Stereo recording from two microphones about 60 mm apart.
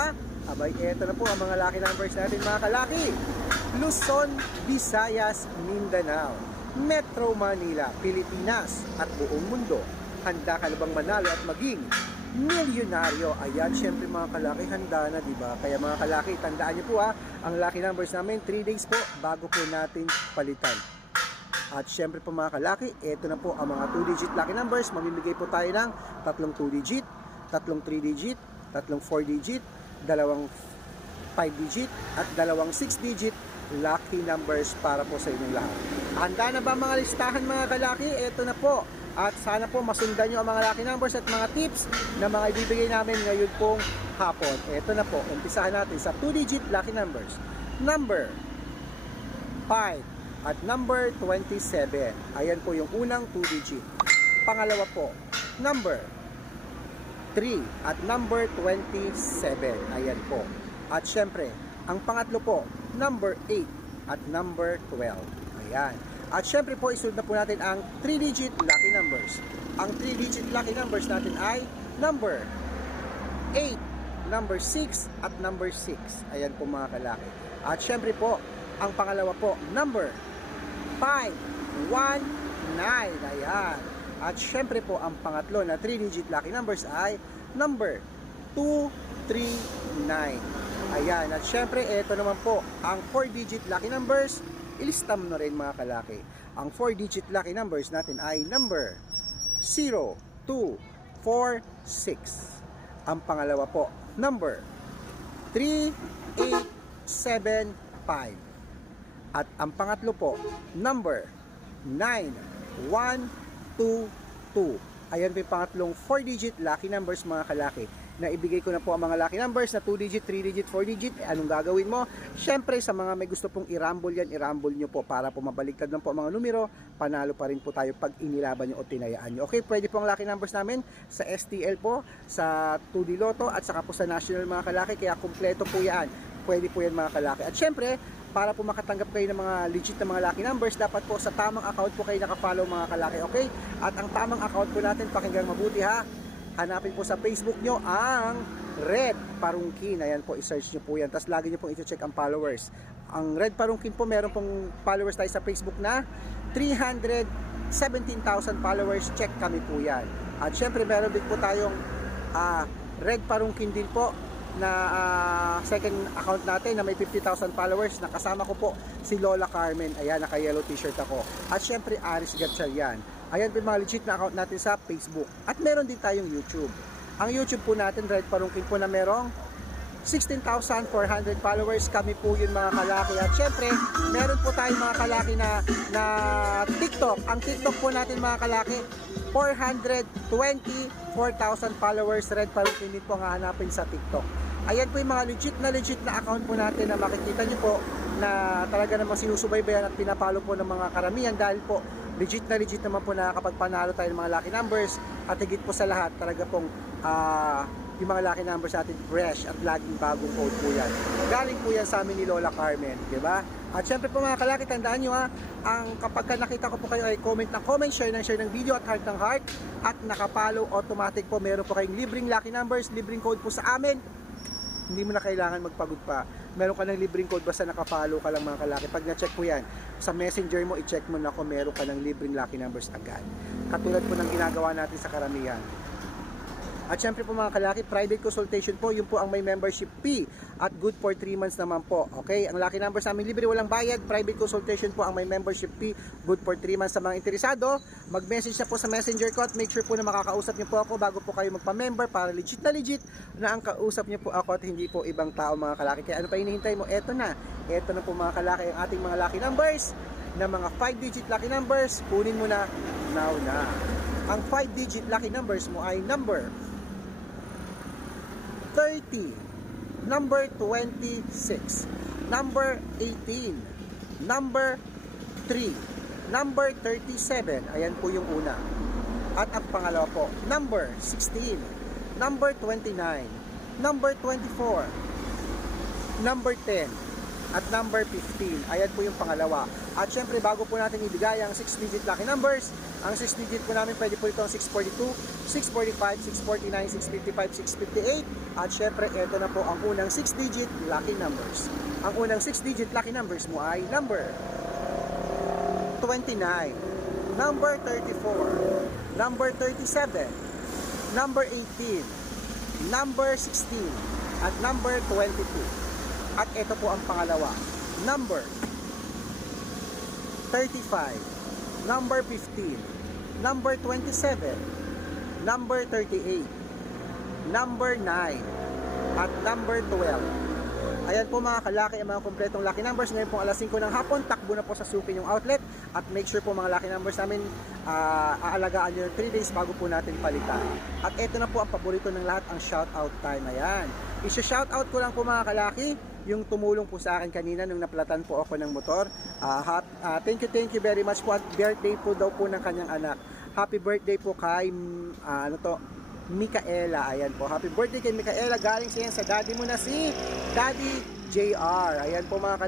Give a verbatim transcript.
Abay, eto na po ang mga lucky numbers natin mga kalaki. Luzon, Visayas, Mindanao, Metro Manila, Pilipinas at buong mundo. Handa ka na bang manalo at maging milyonaryo? Ayan, syempre mga kalaki, handa na, diba? Kaya mga kalaki, tandaan nyo po ha, ang lucky numbers namin, three days po bago po natin palitan. At syempre po mga kalaki, ito na po ang mga two digit lucky numbers. Mamimigay po tayo ng tatlong two digit, tatlong three digit, tatlong four digit, dalawang five digit, at dalawang six digit lucky numbers para po sa inyong lahat. Handa na ba mga listahan mga kalaki? Ito na po. At sana po masundan nyo ang mga lucky numbers at mga tips na mga ibibigay namin ngayon pong hapon. Ito na po. Umpisahan natin sa two digit lucky numbers. Number five at number twenty-seven. Ayan po yung unang two digit. Pangalawa po, number three at number twenty-seven. Ayan po. At syempre, ang pangatlo po, number eight at number twelve. Ayan. At syempre po, isunod na po natin ang three digit lucky numbers. Ang three digit lucky numbers natin ay number eight, number six at number six. Ayan po mga kalaki. At syempre po, ang pangalawa po, number five, one, nine. Ayan. At syempre po, ang pangatlo na three digit lucky numbers ay number two, three, nine. Ayan. At syempre, ito naman po, ang four digit lucky numbers. Ilista mo na rin mga kalaki. Ang four digit lucky numbers natin ay number zero, two, four, six. Ang pangalawa po, number three, eight, seven, five. At ang pangatlo po, number nine, one, two, two. Ayan po yung pangatlong four digit lucky numbers mga kalaki. Naibigay ko na po ang mga lucky numbers na two digit, three digit, four digit. Anong gagawin mo? Syempre sa mga may gusto pong i-rumble yan, i-rumble nyo po para po mabaliktad lang po ang mga numero. Panalo pa rin po tayo pag inilaban nyo o tinayaan nyo. Okay, pwede po ang lucky numbers namin sa S T L po, sa two D Lotto at saka po sa National mga kalaki. Kaya kumpleto po yan. Pwede po yan mga kalaki. At syempre, para po makatanggap kayo ng mga legit na mga lucky numbers, dapat po sa tamang account po kayo nakafollow mga kalaki. Okay? At ang tamang account po natin, pakinggan mabuti ha. Hanapin po sa Facebook nyo ang Red Parungkin. Ayan po, i-search nyo po yan. Tapos lagi nyo pong i-check ang followers. Ang Red Parungkin po, meron pong followers tayo sa Facebook na three hundred seventeen thousand followers. Check kami po yan. At syempre, meron din po tayong uh, Red Parungkin din po na uh, second account natin na may fifty thousand followers. Nakasama ko po si Lola Carmen. Ayan, naka-yellow t-shirt ako. At syempre, Aris Gatchalian. Ayan po yung mga legit na account natin sa Facebook. At meron din tayong YouTube. Ang YouTube po natin, Red Parungkin po na merong sixteen thousand four hundred followers. Kami po yun mga kalaki. At syempre, meron po tayong mga kalaki na, na TikTok. Ang TikTok po natin mga kalaki, four hundred twenty-four thousand followers. Red Palm Clinic po ang hanapin sa TikTok. Ayan po yung mga legit na legit na account po natin na makikita nyo po na talaga namang sinusubaybayan at pinapalo po ng mga karamihan dahil po legit na legit naman po na kapag panalo tayo ng mga lucky numbers at higit po sa lahat talaga pong uh, yung mga lucky numbers natin fresh at laging bagong code po yan. Galing po yan sa amin ni Lola Carmen, diba? At syempre po mga kalaki, tandaan nyo ha, ang kapag nakita ko po kayo ay comment ng comment, share ng share ng video at heart ng heart at nakapalo, automatic po meron po kayong libreng lucky numbers, libreng code po sa amin. Hindi mo na kailangan magpagod pa. Meron ka ng libreng code basta nakapalo ka lang mga kalaki. Pag na-check po yan, sa messenger mo, i-check mo na kung meron ka ng libreng lucky numbers agad. Katulad po ng ginagawa natin sa karamihan. At syempre po mga kalaki, private consultation po, yun po ang may membership fee at good for three months naman po. Okay, ang lucky numbers namin libre, walang bayad. Private consultation po ang may membership fee, good for three months. Sa mga interesado, mag-message na po sa messenger ko at make sure po na makakausap niyo po ako bago po kayo magpa-member para legit na legit na ang kausap niyo po ako at hindi po ibang tao mga kalaki. Kaya ano pa hinihintay mo? Eto na, eto na po mga kalaki ang ating mga lucky numbers na mga five digit lucky numbers. Kunin mo na, now na. Ang five digit lucky numbers mo ay number thirty, number twenty-six, number eighteen, number three, number thirty-seven, ayan po yung una. At ang pangalawa po, number sixteen, number twenty-nine, number twenty-four, number ten, at number fifteen, ayan po yung pangalawa. At syempre bago po natin ibigay ang six digit lucky numbers, ang six digit po namin pwede po ito ang six forty-two, six forty-five, six forty-nine, six fifty-five, six fifty-eight. At syempre ito na po ang unang six digit lucky numbers. Ang unang six digit lucky numbers mo ay number twenty-nine, number thirty-four, number thirty-seven, number eighteen, number sixteen, at number twenty-two. At ito po ang pangalawa, number thirty-five, number fifteen, number twenty-seven, number thirty-eight, number nine, at number twelve. Ayan po mga kalaki ang mga kompletong lucky numbers. Ngayon po alas singko ng hapon, takbo na po sa Suki yung outlet. At make sure po mga lucky numbers namin, uh, aalagaan nyo yung three days bago po natin palitan. At ito na po ang paborito ng lahat, ang shoutout time. Ayan, isa-shoutout ko lang po mga kalaki yung tumulong po sa akin kanina nung napalatan po ako ng motor. Uh, hot, uh, thank you, thank you very much po. At birthday po daw po ng kanyang anak. Happy birthday po kay, uh, ano to, Micaela. Ayan po, happy birthday kay Micaela. Galing siya sa daddy mo na si Daddy J R. Ayan po mga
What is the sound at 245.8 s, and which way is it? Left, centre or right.
Speech, left.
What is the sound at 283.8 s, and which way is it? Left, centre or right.
Speech, left.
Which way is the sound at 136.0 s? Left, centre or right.
Left.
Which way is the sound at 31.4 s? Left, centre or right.
Left.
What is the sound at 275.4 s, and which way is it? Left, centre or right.
Speech, left.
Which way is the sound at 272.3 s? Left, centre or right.
Left.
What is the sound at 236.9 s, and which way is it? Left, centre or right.
Speech, left.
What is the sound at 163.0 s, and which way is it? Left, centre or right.
Speech, left.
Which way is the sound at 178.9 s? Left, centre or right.
Left.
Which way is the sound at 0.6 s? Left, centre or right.
Left.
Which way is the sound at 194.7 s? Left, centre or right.
Left.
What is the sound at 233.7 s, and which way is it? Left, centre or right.
Speech, left.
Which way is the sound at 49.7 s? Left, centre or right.
Left.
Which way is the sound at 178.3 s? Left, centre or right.
Left.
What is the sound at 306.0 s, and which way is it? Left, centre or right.
Speech, left.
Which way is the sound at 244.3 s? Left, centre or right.
Left.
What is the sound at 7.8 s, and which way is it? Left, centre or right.
Speech, left.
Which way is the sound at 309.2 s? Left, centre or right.
Left.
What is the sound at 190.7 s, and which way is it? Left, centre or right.
Speech, left.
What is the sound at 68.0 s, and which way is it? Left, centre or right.
Speech, left.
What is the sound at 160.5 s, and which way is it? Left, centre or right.
Speech, left.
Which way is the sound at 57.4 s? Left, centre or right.
Left.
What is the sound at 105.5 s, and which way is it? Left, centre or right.
Speech, left.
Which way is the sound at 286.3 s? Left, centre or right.
Left.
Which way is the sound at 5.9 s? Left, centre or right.
Left.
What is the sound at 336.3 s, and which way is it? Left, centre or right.
Speech, left.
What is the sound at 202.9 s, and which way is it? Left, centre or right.
Speech, left.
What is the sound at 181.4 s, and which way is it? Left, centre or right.
Music, left.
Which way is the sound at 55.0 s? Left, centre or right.
Left.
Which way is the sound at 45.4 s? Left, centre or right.
Left.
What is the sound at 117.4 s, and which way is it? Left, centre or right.
A man's voice, left.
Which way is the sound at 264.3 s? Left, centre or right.
Left.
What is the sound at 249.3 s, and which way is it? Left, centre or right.
Speech, left.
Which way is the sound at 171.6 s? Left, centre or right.
Left.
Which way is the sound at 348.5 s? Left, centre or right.
Left.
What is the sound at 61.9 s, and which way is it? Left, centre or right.
Speech, left.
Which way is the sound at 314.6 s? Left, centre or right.
Left.